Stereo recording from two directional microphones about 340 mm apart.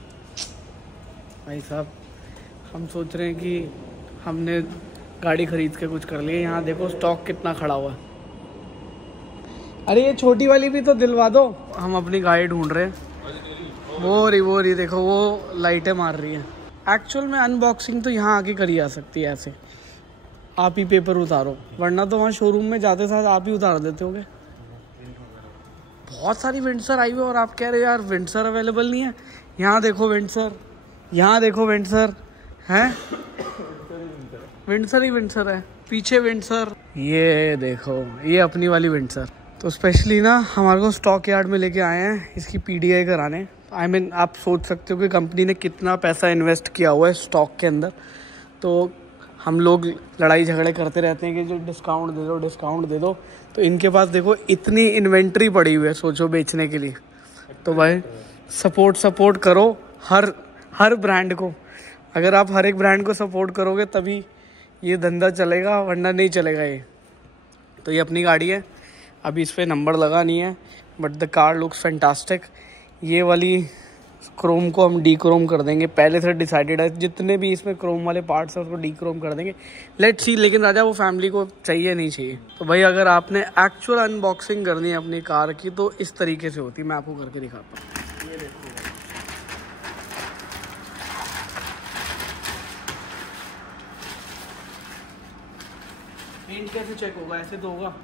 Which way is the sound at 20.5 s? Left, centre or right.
Centre.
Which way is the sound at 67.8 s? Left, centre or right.
Centre.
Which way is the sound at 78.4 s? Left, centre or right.
Centre.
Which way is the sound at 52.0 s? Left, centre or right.
Centre.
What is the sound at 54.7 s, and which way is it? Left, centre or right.
Speech, centre.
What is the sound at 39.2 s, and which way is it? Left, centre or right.
Speech, centre.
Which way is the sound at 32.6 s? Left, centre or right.
Centre.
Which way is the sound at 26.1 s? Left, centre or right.
Centre.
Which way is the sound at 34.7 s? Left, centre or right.
Centre.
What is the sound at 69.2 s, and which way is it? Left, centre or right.
A woman's voice, centre.